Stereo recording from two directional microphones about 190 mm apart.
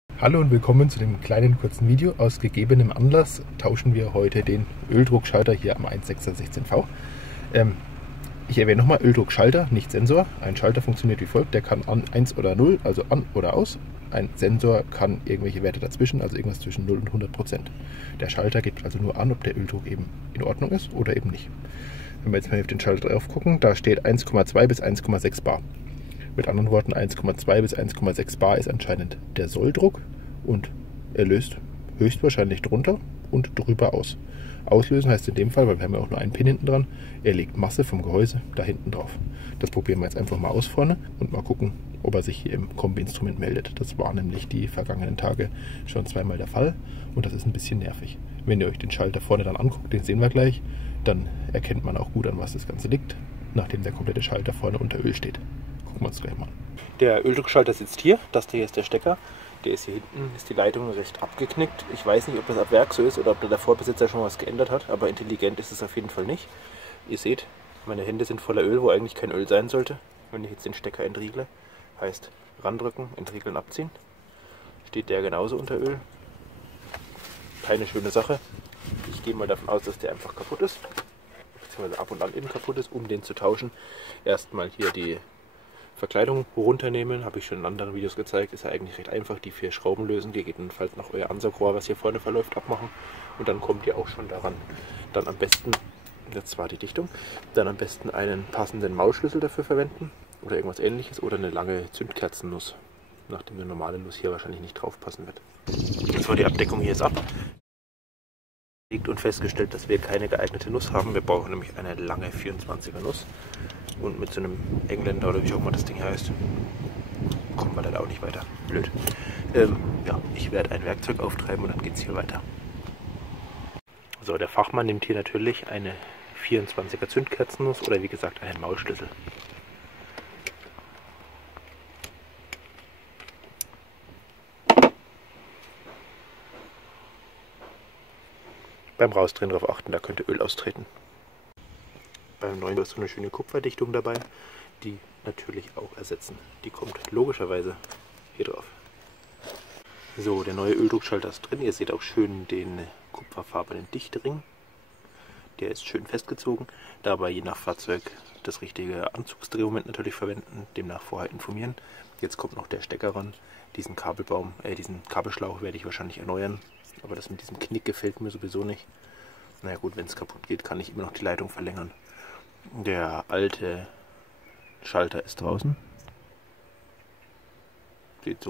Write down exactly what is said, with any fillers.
Hallo und willkommen zu dem kleinen kurzen Video. Aus gegebenem Anlass tauschen wir heute den Öldruckschalter hier am eins sechser sechzehn V. Ähm, ich erwähne nochmal, Öldruckschalter, nicht Sensor. Ein Schalter funktioniert wie folgt, der kann an eins oder null, also an oder aus. Ein Sensor kann irgendwelche Werte dazwischen, also irgendwas zwischen null und hundert Prozent. Der Schalter gibt also nur an, ob der Öldruck eben in Ordnung ist oder eben nicht. Wenn wir jetzt mal auf den Schalter drauf gucken, da steht eins Komma zwei bis eins Komma sechs bar. Mit anderen Worten, eins Komma zwei bis eins Komma sechs bar ist anscheinend der Solldruck und er löst höchstwahrscheinlich drunter und drüber aus. Auslösen heißt in dem Fall, weil wir haben ja auch nur einen Pin hinten dran, er legt Masse vom Gehäuse da hinten drauf. Das probieren wir jetzt einfach mal aus vorne und mal gucken, ob er sich hier im Kombi-Instrument meldet. Das war nämlich die vergangenen Tage schon zweimal der Fall und das ist ein bisschen nervig. Wenn ihr euch den Schalter vorne dann anguckt, den sehen wir gleich, dann erkennt man auch gut, an was das Ganze liegt, nachdem der komplette Schalter vorne unter Öl steht. Gucken wir uns gleich mal an. Der Öldruckschalter sitzt hier, das hier ist der Stecker. Der ist hier hinten, ist die Leitung recht abgeknickt. Ich weiß nicht, ob das ab Werk so ist oder ob der Vorbesitzer schon was geändert hat, aber intelligent ist es auf jeden Fall nicht. Ihr seht, meine Hände sind voller Öl, wo eigentlich kein Öl sein sollte. Wenn ich jetzt den Stecker entriegle, heißt randrücken, entriegeln, abziehen, steht der genauso unter Öl. Keine schöne Sache. Ich gehe mal davon aus, dass der einfach kaputt ist, beziehungsweise ab und an eben kaputt ist. Um den zu tauschen, erstmal hier die Verkleidung runternehmen, habe ich schon in anderen Videos gezeigt, ist ja eigentlich recht einfach, die vier Schrauben lösen, gegebenenfalls noch euer Ansaugrohr, was hier vorne verläuft, abmachen und dann kommt ihr auch schon daran. Dann am besten, jetzt war die Dichtung, dann am besten einen passenden Maulschlüssel dafür verwenden oder irgendwas ähnliches oder eine lange Zündkerzennuss, nachdem eine normale Nuss hier wahrscheinlich nicht drauf passen wird. So, die Abdeckung hier ist ab. Und festgestellt, dass wir keine geeignete Nuss haben. Wir brauchen nämlich eine lange vierundzwanziger Nuss. Und mit so einem Engländer oder wie auch immer das Ding heißt, kommen wir dann auch nicht weiter. Blöd. Ähm, ja, ich werde ein Werkzeug auftreiben und dann geht es hier weiter. So, der Fachmann nimmt hier natürlich eine vierundzwanziger Zündkerzennuss oder wie gesagt einen Maulschlüssel. Beim Rausdrehen darauf achten, da könnte Öl austreten. Beim neuen ist so eine schöne Kupferdichtung dabei, die natürlich auch ersetzen. Die kommt logischerweise hier drauf. So, der neue Öldruckschalter ist drin. Ihr seht auch schön den kupferfarbenen Dichtring. Der ist schön festgezogen. Dabei je nach Fahrzeug das richtige Anzugsdrehmoment natürlich verwenden, demnach vorher informieren. Jetzt kommt noch der Stecker ran. Diesen Kabelbaum, äh, diesen Kabelschlauch werde ich wahrscheinlich erneuern. Aber das mit diesem Knick gefällt mir sowieso nicht. Naja gut, wenn es kaputt geht, kann ich immer noch die Leitung verlängern. Der alte Schalter ist draußen. Sieht so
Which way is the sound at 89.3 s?
35° right (ahead or behind).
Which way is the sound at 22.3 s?
55° left (ahead or behind).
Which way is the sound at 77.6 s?
30° right (ahead or behind).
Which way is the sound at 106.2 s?
Centre (ahead or behind).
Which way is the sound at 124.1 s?
10° right (ahead or behind).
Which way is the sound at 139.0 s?
20° right (ahead or behind).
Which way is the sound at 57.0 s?
35° right (ahead or behind).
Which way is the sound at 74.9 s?
25° right (ahead or behind).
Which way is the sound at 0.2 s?
50° left (ahead or behind).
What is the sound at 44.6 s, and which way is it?
Speech, 45° left (ahead or behind).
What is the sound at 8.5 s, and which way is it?
Speech, 55° left (ahead or behind).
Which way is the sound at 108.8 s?
10° right (ahead or behind).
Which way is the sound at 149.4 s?
25° left (ahead or behind).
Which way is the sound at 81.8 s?
20° right (ahead or behind).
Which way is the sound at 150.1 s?
Centre (ahead or behind).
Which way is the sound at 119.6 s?
Centre (ahead or behind).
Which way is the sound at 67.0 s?
25° right (ahead or behind).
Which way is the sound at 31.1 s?
45° left (ahead or behind).